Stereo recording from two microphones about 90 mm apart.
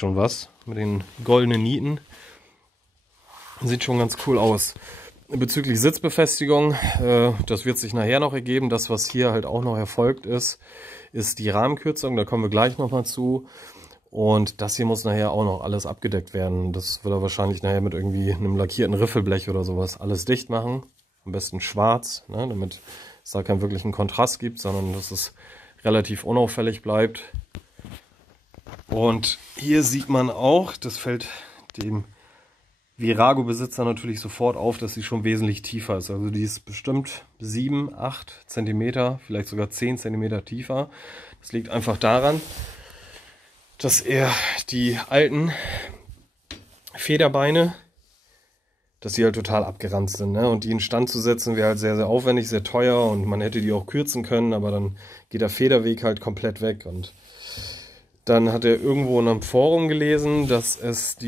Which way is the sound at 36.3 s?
35° right (ahead or behind).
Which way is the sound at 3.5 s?
10° right (ahead or behind).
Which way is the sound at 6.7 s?
45° right (ahead or behind).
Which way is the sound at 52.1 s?
30° right (ahead or behind).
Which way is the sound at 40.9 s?
15° right (ahead or behind).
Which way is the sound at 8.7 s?
30° right (ahead or behind).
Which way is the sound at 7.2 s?
20° right (ahead or behind).